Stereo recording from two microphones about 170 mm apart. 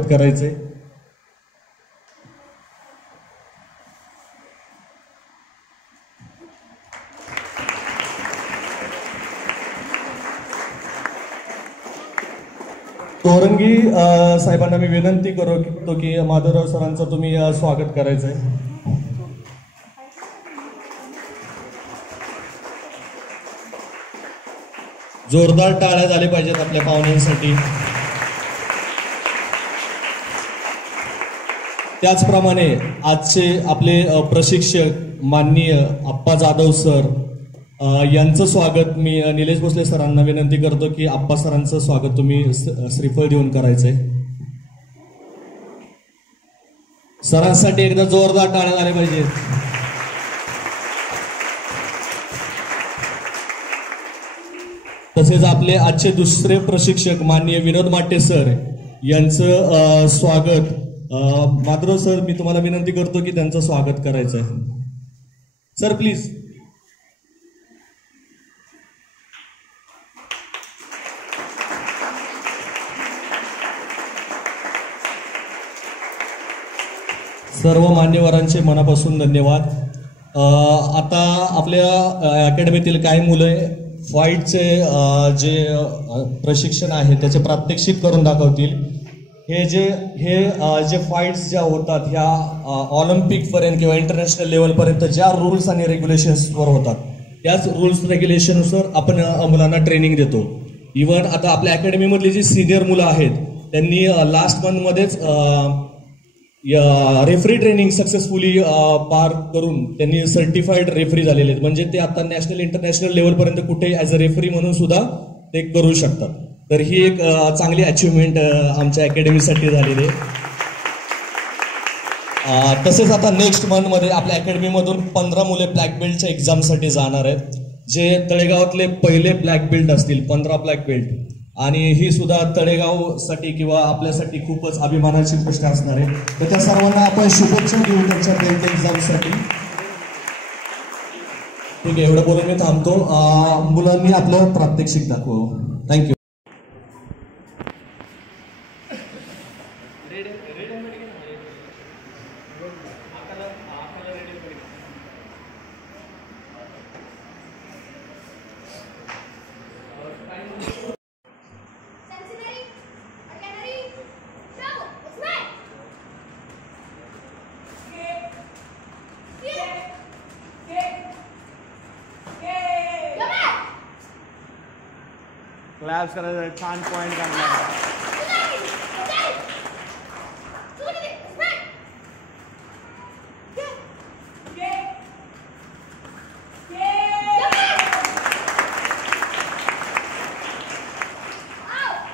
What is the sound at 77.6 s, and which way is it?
A man's voice, 50° left (ahead or behind).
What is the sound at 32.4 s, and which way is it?
Speech, 40° left (ahead or behind).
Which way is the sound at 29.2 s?
30° right (ahead or behind).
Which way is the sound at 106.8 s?
60° left (ahead or behind).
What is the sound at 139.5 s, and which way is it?
Speech, 35° left (ahead or behind).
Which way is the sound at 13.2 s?
25° left (ahead or behind).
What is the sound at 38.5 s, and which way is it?
A man's voice, 55° left (ahead or behind).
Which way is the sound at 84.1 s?
70° left (ahead or behind).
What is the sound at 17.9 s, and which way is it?
A man's voice, 10° left (ahead or behind).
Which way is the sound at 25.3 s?
65° left (ahead or behind).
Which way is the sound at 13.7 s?
15° left (ahead or behind).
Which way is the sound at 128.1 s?
60° left (ahead or behind).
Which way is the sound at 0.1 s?
50° left (ahead or behind).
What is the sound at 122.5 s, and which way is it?
A man's voice, 55° left (ahead or behind).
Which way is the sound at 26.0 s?
40° left (ahead or behind).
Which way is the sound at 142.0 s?
65° left (ahead or behind).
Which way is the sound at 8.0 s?
30° right (ahead or behind).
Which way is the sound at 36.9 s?
45° left (ahead or behind).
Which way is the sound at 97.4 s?
60° left (ahead or behind).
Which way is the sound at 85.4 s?
35° left (ahead or behind).